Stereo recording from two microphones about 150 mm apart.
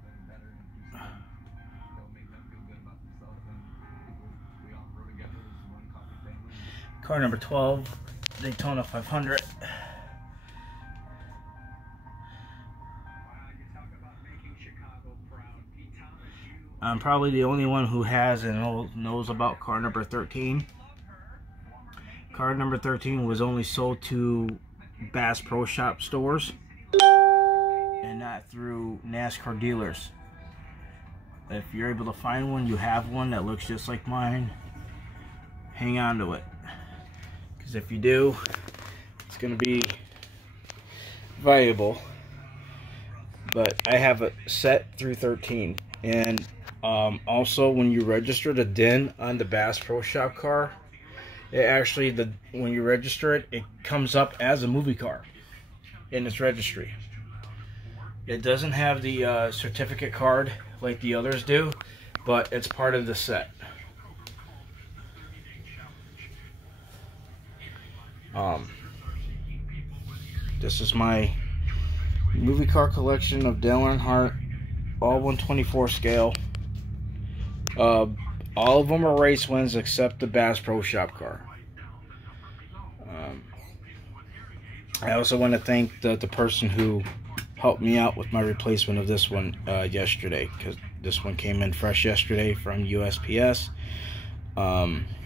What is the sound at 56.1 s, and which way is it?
Speech, 10° right (ahead or behind).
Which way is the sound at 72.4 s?
25° left (ahead or behind).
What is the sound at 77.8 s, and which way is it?
Speech, 5° left (ahead or behind).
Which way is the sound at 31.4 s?
5° left (ahead or behind).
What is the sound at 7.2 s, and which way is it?
Speech, centre (ahead or behind).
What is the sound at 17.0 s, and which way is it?
Speech, 15° right (ahead or behind).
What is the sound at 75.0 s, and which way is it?
Speech, 20° left (ahead or behind).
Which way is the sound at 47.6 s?
15° left (ahead or behind).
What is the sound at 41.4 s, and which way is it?
Speech, 20° left (ahead or behind).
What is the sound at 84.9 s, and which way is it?
Speech, 15° left (ahead or behind).